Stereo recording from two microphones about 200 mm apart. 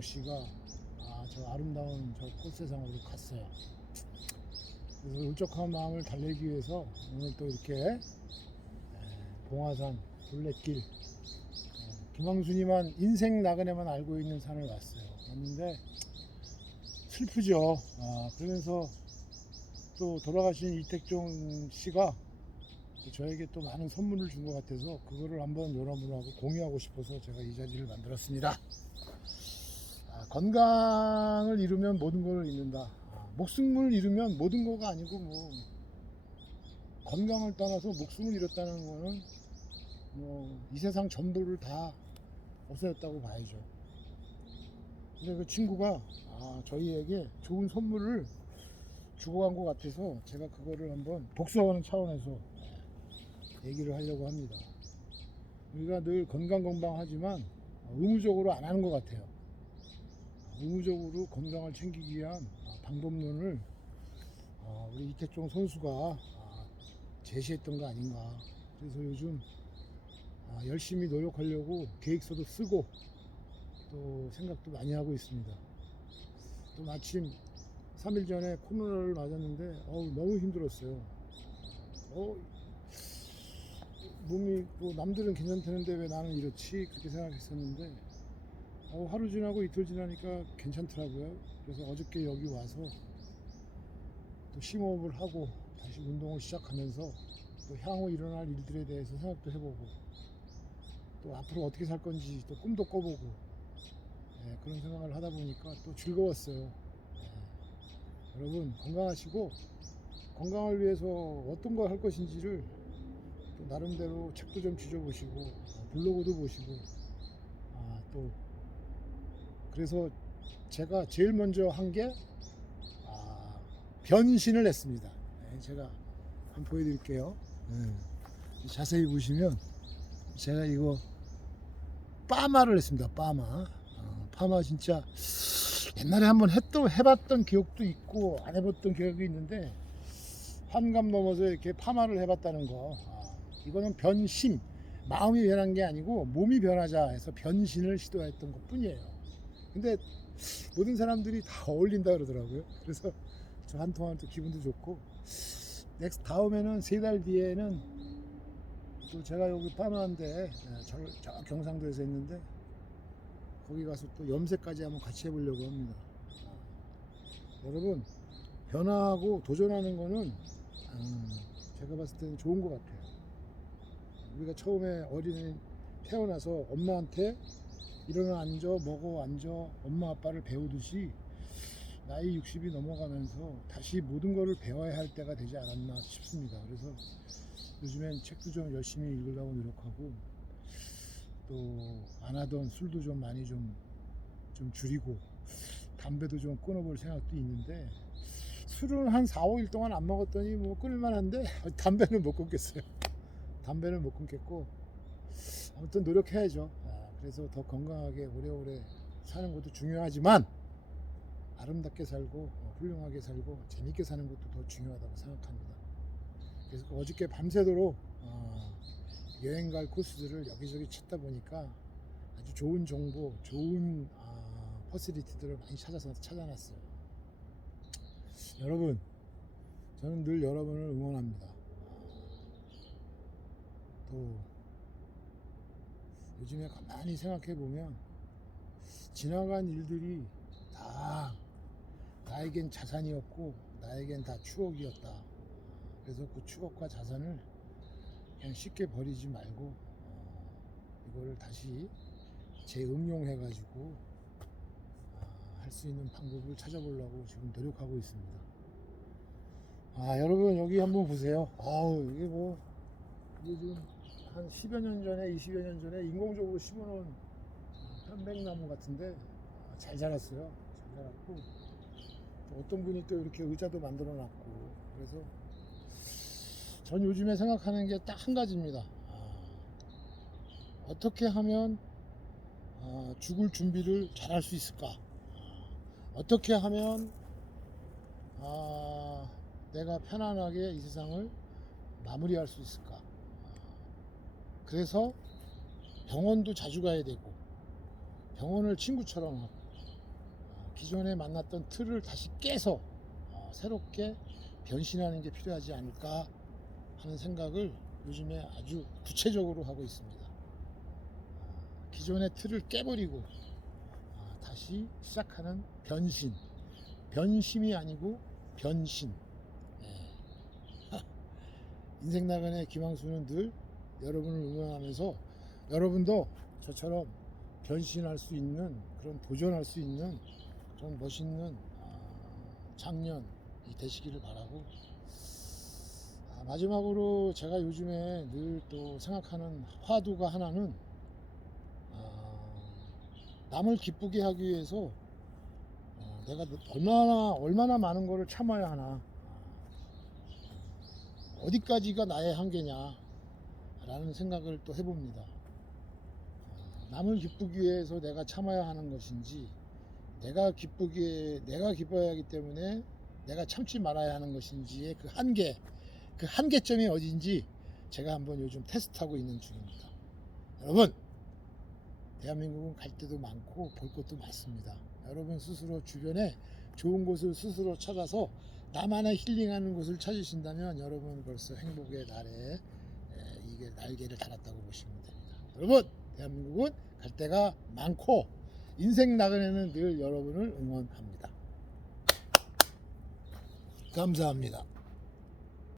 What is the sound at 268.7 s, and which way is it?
Speech, 15° left (ahead or behind).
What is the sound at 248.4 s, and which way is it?
Speech, centre (ahead or behind).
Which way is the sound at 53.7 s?
Centre (ahead or behind).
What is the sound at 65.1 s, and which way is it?
Speech, centre (ahead or behind).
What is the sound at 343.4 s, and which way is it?
Speech, centre (ahead or behind).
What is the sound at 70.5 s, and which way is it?
Speech, centre (ahead or behind).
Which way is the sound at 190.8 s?
5° left (ahead or behind).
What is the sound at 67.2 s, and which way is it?
Speech, centre (ahead or behind).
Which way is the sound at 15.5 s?
Centre (ahead or behind).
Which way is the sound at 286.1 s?
5° left (ahead or behind).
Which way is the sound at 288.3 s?
Centre (ahead or behind).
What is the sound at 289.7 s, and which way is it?
Speech, 5° left (ahead or behind).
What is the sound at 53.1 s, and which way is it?
Bird, 10° left (ahead or behind).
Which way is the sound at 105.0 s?
Centre (ahead or behind).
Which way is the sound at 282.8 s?
Centre (ahead or behind).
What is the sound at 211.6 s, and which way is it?
Speech, centre (ahead or behind).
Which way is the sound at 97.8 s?
Centre (ahead or behind).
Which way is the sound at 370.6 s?
Centre (ahead or behind).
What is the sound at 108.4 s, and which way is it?
Speech, 10° left (ahead or behind).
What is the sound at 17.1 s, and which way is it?
Speech, centre (ahead or behind).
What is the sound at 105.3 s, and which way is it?
Speech, 10° left (ahead or behind).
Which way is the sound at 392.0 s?
Centre (ahead or behind).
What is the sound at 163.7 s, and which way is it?
Speech, centre (ahead or behind).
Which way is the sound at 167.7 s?
5° right (ahead or behind).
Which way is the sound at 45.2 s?
10° left (ahead or behind).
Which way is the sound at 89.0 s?
5° left (ahead or behind).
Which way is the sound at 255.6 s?
Centre (ahead or behind).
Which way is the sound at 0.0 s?
Centre (ahead or behind).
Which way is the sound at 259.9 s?
Centre (ahead or behind).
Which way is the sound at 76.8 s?
Centre (ahead or behind).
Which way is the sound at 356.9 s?
5° left (ahead or behind).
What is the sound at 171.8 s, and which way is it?
Speech, centre (ahead or behind).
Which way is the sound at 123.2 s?
Centre (ahead or behind).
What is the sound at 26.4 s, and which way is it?
Speech, 5° right (ahead or behind).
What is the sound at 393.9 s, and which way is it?
Speech, centre (ahead or behind).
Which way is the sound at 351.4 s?
5° left (ahead or behind).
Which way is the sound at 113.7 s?
5° left (ahead or behind).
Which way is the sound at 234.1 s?
15° right (ahead or behind).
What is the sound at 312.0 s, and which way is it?
Speech, 5° left (ahead or behind).